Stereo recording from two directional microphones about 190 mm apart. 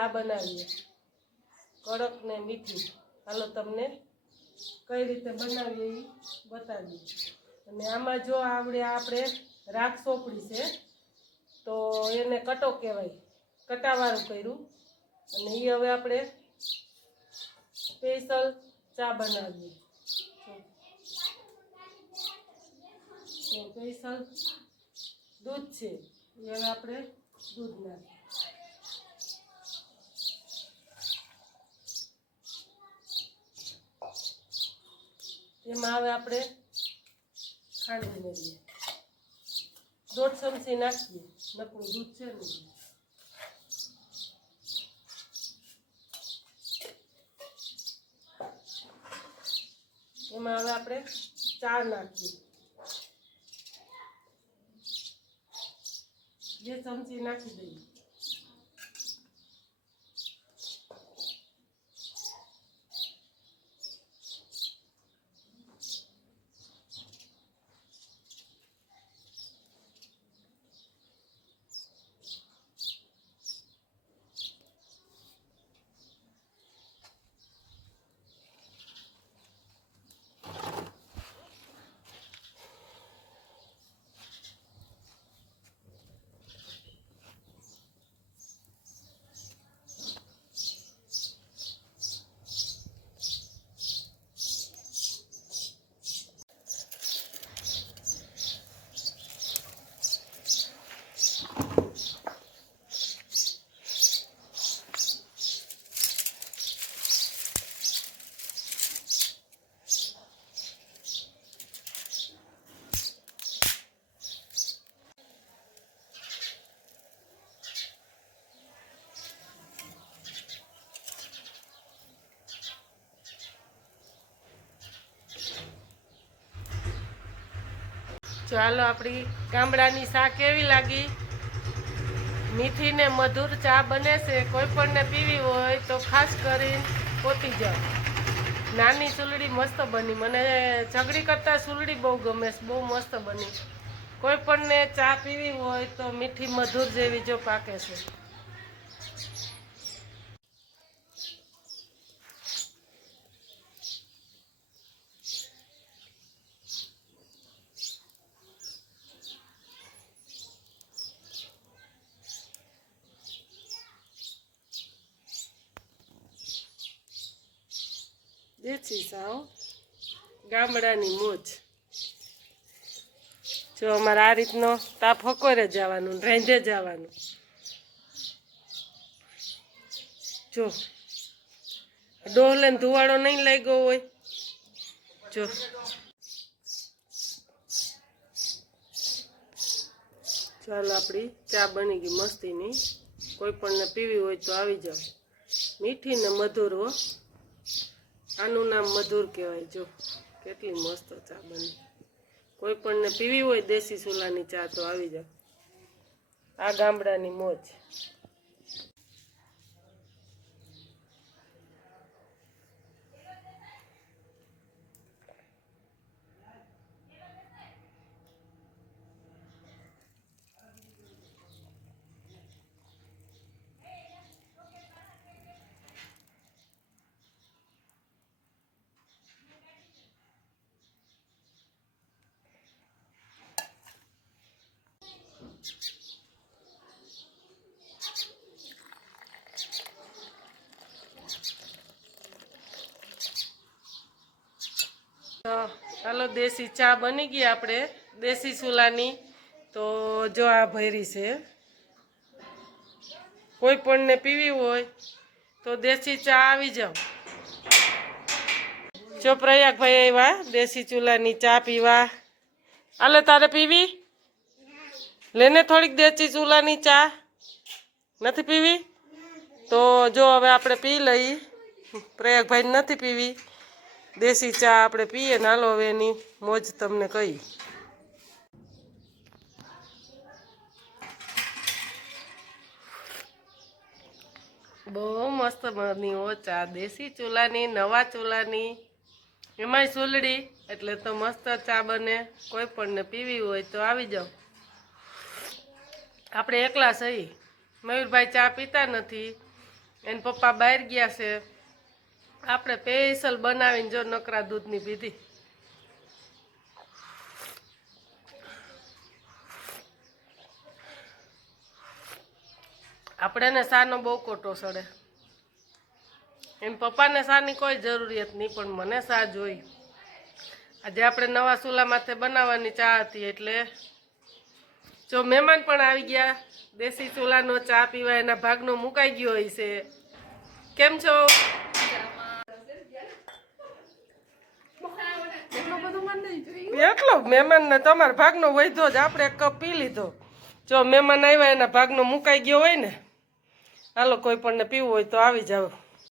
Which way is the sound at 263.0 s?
5° left (ahead or behind).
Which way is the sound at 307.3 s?
Centre (ahead or behind).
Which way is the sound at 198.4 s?
15° right (ahead or behind).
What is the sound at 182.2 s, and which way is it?
A man's voice, 10° right (ahead or behind).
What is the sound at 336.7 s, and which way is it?
A woman's voice, 5° left (ahead or behind).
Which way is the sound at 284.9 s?
5° left (ahead or behind).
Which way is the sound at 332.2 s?
30° left (ahead or behind).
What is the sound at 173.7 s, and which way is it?
A man's voice, 5° right (ahead or behind).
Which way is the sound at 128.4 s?
5° right (ahead or behind).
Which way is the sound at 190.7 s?
20° right (ahead or behind).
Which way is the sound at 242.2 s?
10° left (ahead or behind).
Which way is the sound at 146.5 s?
20° right (ahead or behind).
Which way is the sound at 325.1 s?
5° right (ahead or behind).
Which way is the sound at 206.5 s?
5° right (ahead or behind).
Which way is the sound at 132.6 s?
5° right (ahead or behind).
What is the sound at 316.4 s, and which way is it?
A man's voice, centre (ahead or behind).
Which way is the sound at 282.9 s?
5° left (ahead or behind).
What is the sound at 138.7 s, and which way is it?
A woman's voice, 10° right (ahead or behind).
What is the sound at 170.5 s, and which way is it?
A man's voice, 20° right (ahead or behind).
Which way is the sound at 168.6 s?
20° right (ahead or behind).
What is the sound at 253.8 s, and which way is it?
A woman's voice, 10° right (ahead or behind).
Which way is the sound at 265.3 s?
Centre (ahead or behind).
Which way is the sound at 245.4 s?
5° right (ahead or behind).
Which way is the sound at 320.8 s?
Centre (ahead or behind).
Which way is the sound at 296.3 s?
Centre (ahead or behind).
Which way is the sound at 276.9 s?
5° left (ahead or behind).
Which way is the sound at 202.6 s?
15° right (ahead or behind).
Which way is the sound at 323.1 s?
5° left (ahead or behind).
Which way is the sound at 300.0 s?
Centre (ahead or behind).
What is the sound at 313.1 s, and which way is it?
A man's voice, centre (ahead or behind).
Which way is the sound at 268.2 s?
Centre (ahead or behind).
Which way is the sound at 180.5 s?
10° right (ahead or behind).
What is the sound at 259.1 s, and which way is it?
A woman's voice, 10° left (ahead or behind).